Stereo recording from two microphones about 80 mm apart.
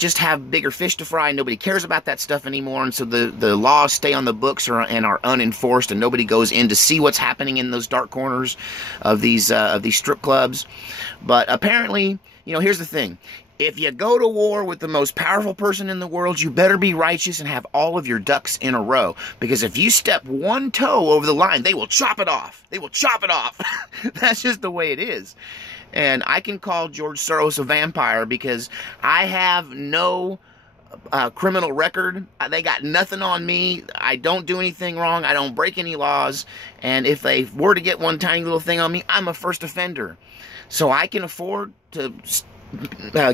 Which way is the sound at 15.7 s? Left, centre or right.
Right.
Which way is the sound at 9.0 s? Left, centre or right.
Right.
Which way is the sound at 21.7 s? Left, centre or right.
Right.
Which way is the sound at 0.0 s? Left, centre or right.
Right.